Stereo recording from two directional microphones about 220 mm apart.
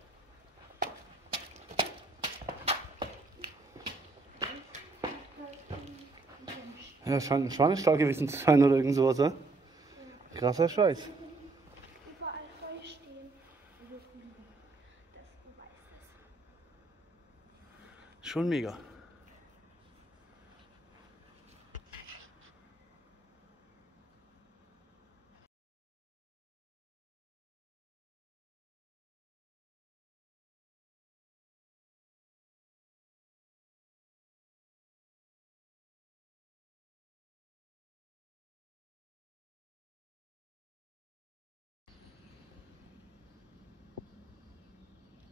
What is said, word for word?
Ja, scheint Schweinestall gewesen zu sein oder irgend sowas, ja? Krasser Scheiß. Überall Heu stehen. Schon mega.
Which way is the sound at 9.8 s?
15° right (ahead or behind).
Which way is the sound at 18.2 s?
Centre (ahead or behind).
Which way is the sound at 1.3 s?
25° right (ahead or behind).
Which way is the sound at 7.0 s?
15° right (ahead or behind).